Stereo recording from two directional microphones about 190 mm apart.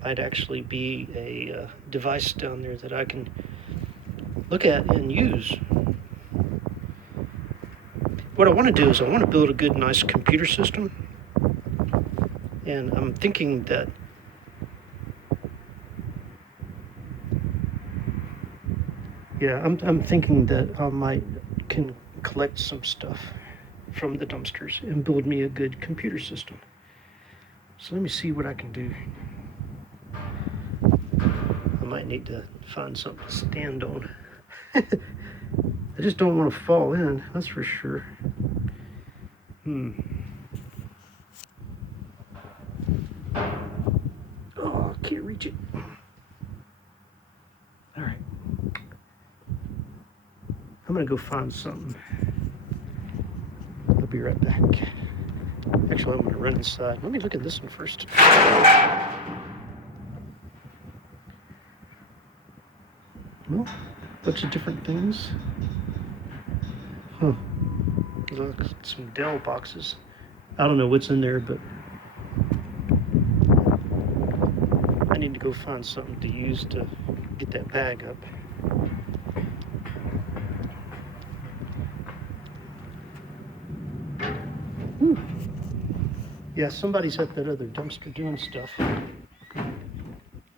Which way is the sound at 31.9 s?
30° right (ahead or behind).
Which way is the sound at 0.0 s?
30° right (ahead or behind).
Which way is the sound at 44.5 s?
25° right (ahead or behind).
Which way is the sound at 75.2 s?
25° right (ahead or behind).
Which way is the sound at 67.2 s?
30° right (ahead or behind).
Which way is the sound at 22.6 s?
20° right (ahead or behind).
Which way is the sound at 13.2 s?
50° right (ahead or behind).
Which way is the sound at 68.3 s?
35° right (ahead or behind).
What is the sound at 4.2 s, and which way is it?
Speech, 30° right (ahead or behind).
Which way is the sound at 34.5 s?
15° right (ahead or behind).